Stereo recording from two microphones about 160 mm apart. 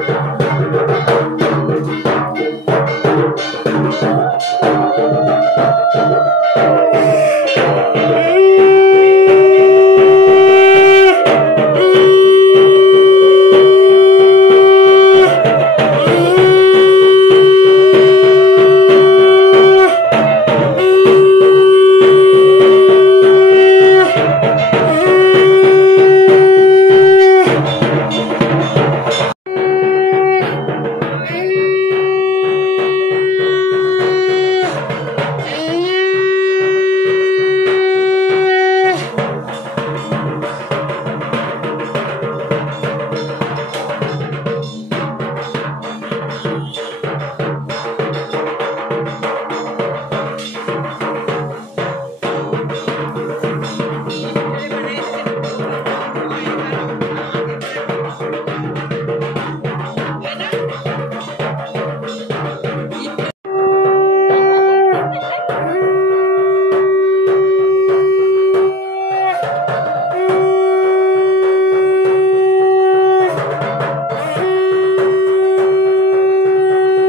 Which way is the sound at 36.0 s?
55° left (ahead or behind).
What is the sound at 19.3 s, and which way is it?
Music, 50° left (ahead or behind).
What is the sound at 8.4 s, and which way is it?
Shofar, 55° left (ahead or behind).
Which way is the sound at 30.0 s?
60° left (ahead or behind).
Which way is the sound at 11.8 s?
50° left (ahead or behind).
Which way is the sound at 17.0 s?
50° left (ahead or behind).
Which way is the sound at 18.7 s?
50° left (ahead or behind).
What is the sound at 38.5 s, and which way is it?
Music, 50° left (ahead or behind).